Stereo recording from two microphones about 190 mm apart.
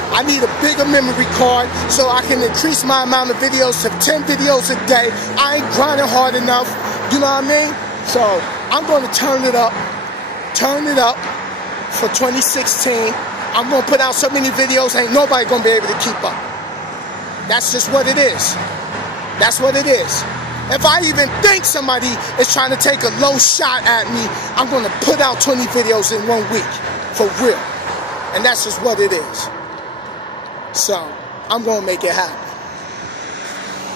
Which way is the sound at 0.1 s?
25° left (ahead or behind).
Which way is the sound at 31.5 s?
30° left (ahead or behind).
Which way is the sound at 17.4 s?
25° left (ahead or behind).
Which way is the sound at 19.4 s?
25° left (ahead or behind).